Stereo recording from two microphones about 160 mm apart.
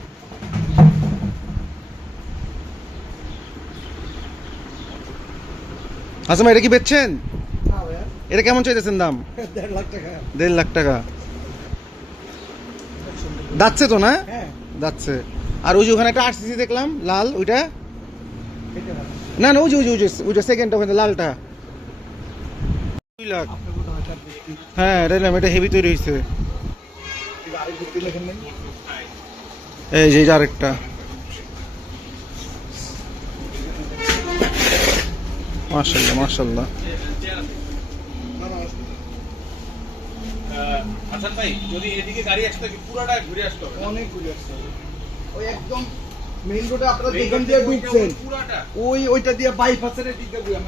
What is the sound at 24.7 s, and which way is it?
Speech, 5° right (ahead or behind).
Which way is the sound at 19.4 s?
10° left (ahead or behind).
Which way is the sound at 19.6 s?
20° left (ahead or behind).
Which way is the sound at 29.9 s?
10° right (ahead or behind).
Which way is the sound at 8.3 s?
Centre (ahead or behind).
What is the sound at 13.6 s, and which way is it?
A woman's voice, 15° right (ahead or behind).